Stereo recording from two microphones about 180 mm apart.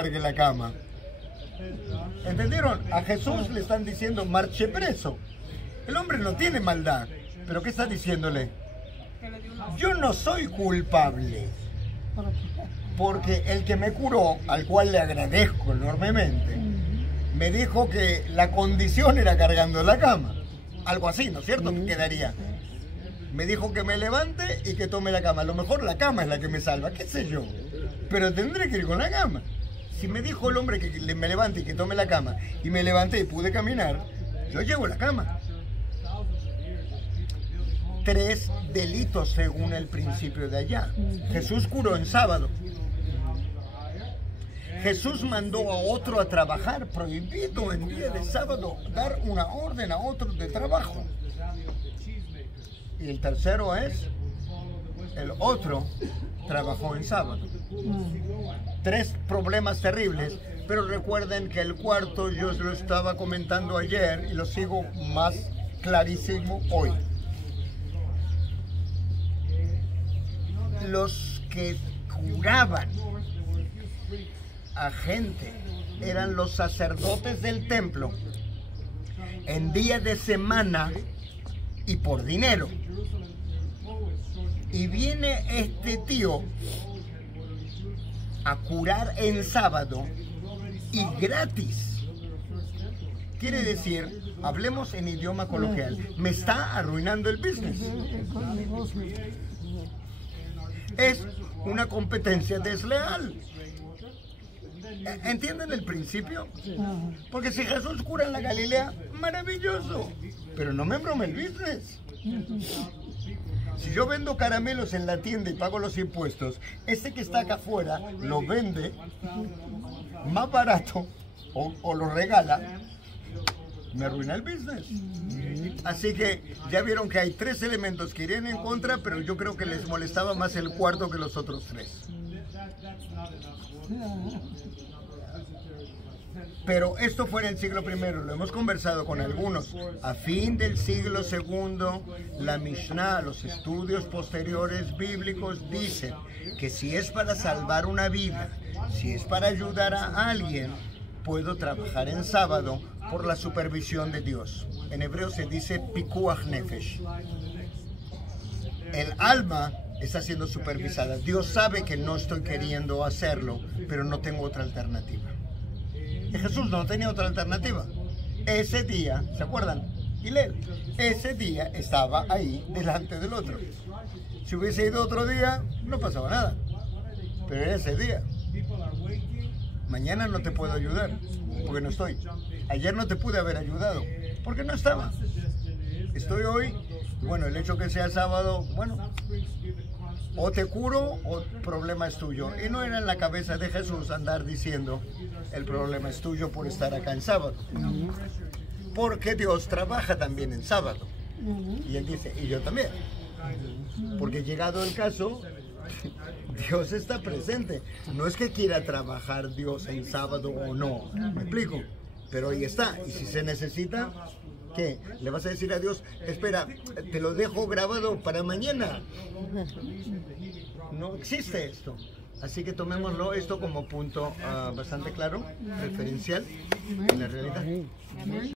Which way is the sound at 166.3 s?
5° left (ahead or behind).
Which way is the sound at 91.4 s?
10° left (ahead or behind).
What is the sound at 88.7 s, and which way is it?
A man's voice, 10° left (ahead or behind).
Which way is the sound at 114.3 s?
5° left (ahead or behind).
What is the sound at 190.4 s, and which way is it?
A man's voice, 10° left (ahead or behind).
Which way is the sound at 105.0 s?
10° left (ahead or behind).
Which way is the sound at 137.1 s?
10° left (ahead or behind).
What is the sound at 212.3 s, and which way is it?
Speech, 10° left (ahead or behind).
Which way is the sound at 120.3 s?
5° left (ahead or behind).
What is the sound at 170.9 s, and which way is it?
Speech, 5° left (ahead or behind).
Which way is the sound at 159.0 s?
5° left (ahead or behind).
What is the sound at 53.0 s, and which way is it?
A man's voice, 5° left (ahead or behind).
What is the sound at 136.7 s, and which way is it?
A man's voice, 10° left (ahead or behind).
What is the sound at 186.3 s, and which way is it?
A man's voice, 10° left (ahead or behind).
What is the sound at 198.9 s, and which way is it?
A man's voice, centre (ahead or behind).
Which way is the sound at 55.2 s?
10° left (ahead or behind).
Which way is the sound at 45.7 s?
10° left (ahead or behind).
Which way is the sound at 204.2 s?
10° left (ahead or behind).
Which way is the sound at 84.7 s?
10° left (ahead or behind).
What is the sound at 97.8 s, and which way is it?
Speech, 30° right (ahead or behind).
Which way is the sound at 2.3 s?
10° left (ahead or behind).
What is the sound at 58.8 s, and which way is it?
A man's voice, 10° left (ahead or behind).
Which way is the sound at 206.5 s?
10° left (ahead or behind).